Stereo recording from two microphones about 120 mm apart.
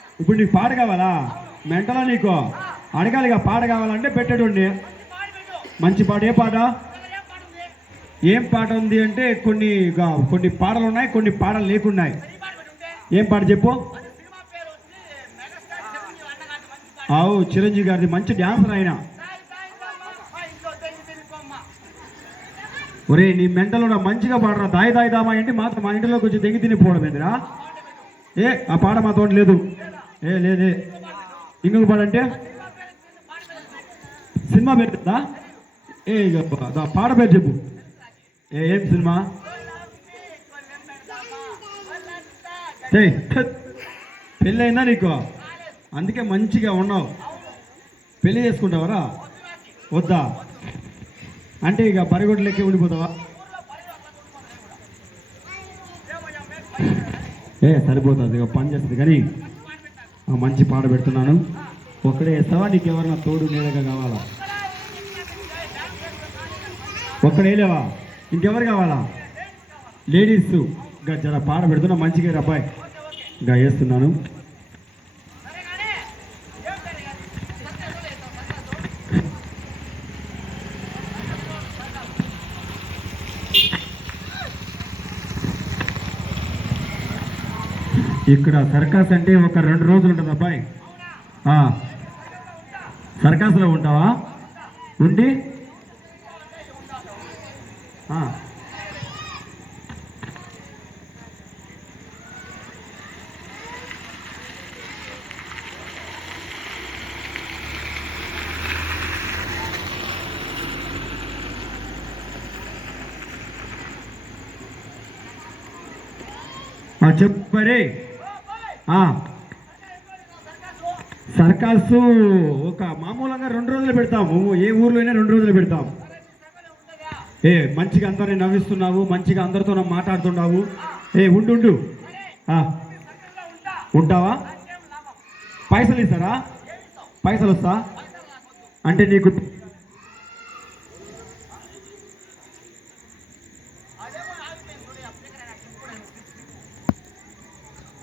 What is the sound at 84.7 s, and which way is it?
Vehicle, 30° right (ahead or behind).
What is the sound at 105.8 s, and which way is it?
Vehicle, centre (ahead or behind).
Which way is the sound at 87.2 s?
45° right (ahead or behind).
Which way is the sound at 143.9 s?
5° right (ahead or behind).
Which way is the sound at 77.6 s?
5° right (ahead or behind).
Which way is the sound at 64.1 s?
40° right (ahead or behind).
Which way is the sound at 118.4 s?
5° right (ahead or behind).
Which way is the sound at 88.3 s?
Centre (ahead or behind).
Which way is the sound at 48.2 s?
5° right (ahead or behind).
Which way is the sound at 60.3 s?
5° right (ahead or behind).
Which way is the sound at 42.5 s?
Centre (ahead or behind).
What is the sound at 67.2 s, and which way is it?
A man's voice, 5° right (ahead or behind).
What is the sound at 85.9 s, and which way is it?
Vehicle, 45° right (ahead or behind).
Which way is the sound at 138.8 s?
5° right (ahead or behind).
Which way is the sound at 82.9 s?
65° right (ahead or behind).